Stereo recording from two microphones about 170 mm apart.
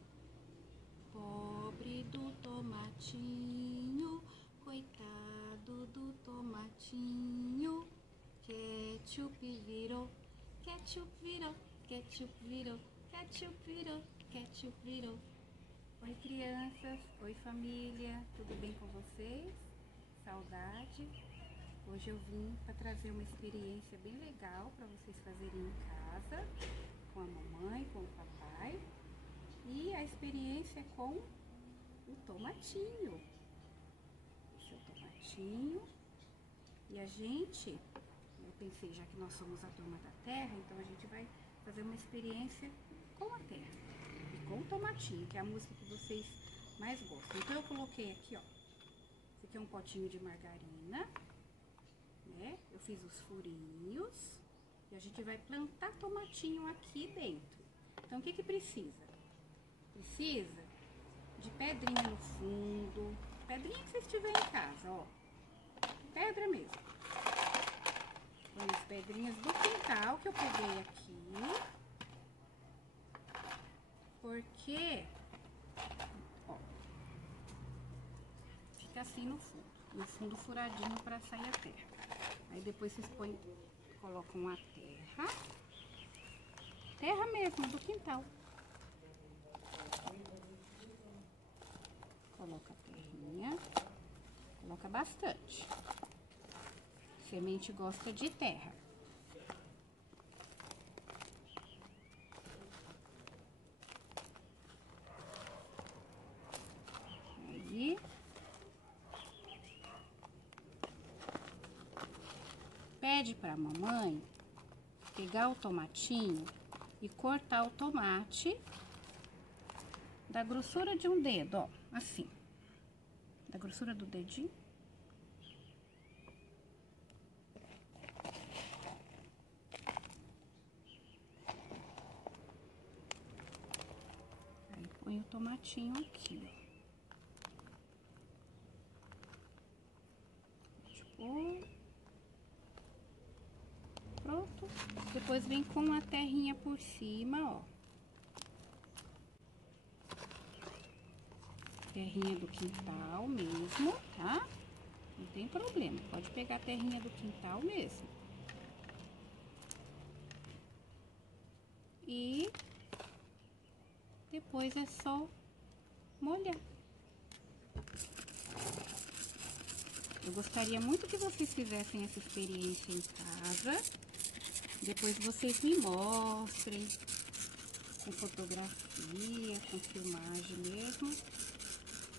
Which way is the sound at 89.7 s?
25° right (ahead or behind).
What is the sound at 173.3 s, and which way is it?
Rattle, 25° right (ahead or behind).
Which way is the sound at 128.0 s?
40° left (ahead or behind).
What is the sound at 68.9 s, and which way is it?
Speech, 25° right (ahead or behind).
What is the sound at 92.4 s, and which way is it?
Speech, 20° right (ahead or behind).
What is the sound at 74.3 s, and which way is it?
Speech, 25° right (ahead or behind).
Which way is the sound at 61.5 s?
25° right (ahead or behind).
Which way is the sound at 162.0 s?
40° right (ahead or behind).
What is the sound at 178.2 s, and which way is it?
Speech, 45° right (ahead or behind).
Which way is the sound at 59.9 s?
30° right (ahead or behind).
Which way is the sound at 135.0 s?
40° right (ahead or behind).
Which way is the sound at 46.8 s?
20° right (ahead or behind).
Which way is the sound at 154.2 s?
35° right (ahead or behind).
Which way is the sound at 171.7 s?
35° right (ahead or behind).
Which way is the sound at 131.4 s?
40° left (ahead or behind).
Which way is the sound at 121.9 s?
10° right (ahead or behind).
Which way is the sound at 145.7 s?
40° right (ahead or behind).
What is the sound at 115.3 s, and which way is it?
Speech, 25° right (ahead or behind).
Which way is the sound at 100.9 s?
30° right (ahead or behind).